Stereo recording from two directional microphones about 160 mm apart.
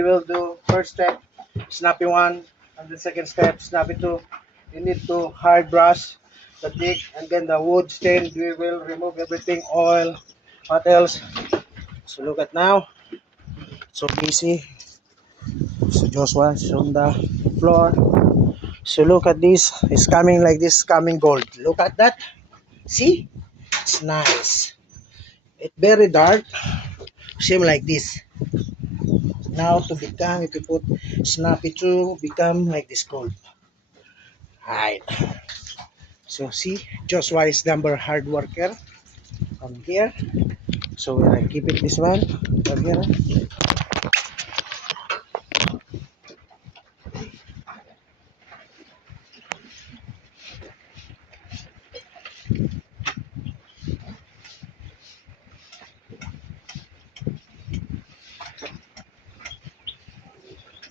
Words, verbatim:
We will do first step, snappy one, and the second step, snappy two. You need to hard brush the jig, and then the wood stain, we will remove everything, oil, what else. So look at now, so easy. So Joshua is on the floor. So look at this, it's coming like this, coming gold. Look at that, see, it's nice. It's very dark, same like this. Now to become, if you put snappy two, become like this gold. Alright. So see, Joshua is number hard worker from here. So we're gonna keep it this one from here.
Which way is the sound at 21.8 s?
45° left (ahead or behind).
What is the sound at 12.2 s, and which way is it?
Speech, 30° left (ahead or behind).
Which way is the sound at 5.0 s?
15° left (ahead or behind).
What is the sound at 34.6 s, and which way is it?
Speech, 40° left (ahead or behind).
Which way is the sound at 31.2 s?
30° left (ahead or behind).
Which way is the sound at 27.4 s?
25° left (ahead or behind).